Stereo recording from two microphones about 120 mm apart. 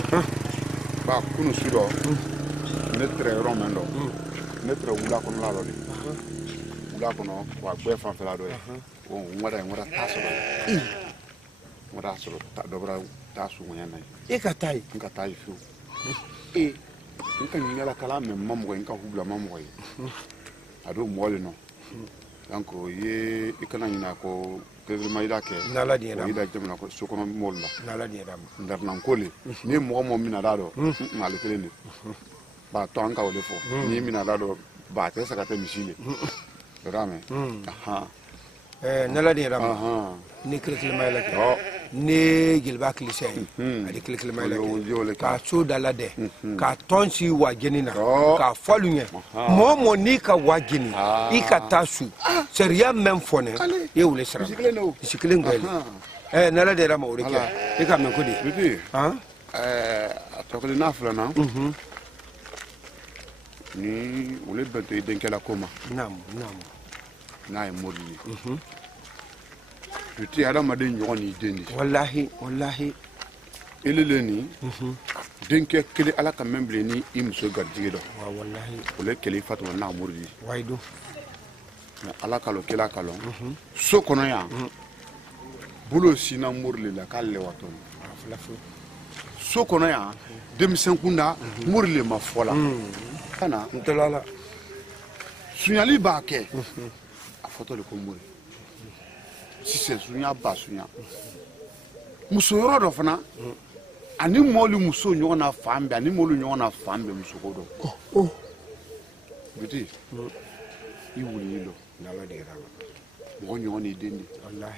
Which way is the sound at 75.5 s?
15° right (ahead or behind).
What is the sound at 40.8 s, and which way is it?
Speech, 30° right (ahead or behind).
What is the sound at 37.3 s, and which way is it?
Speech, 5° left (ahead or behind).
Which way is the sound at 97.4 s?
5° right (ahead or behind).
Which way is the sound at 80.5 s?
5° left (ahead or behind).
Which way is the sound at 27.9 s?
5° left (ahead or behind).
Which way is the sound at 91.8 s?
Centre (ahead or behind).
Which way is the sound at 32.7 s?
5° right (ahead or behind).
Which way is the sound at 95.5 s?
10° right (ahead or behind).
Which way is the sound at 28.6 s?
5° right (ahead or behind).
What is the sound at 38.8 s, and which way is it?
A man's voice, 5° left (ahead or behind).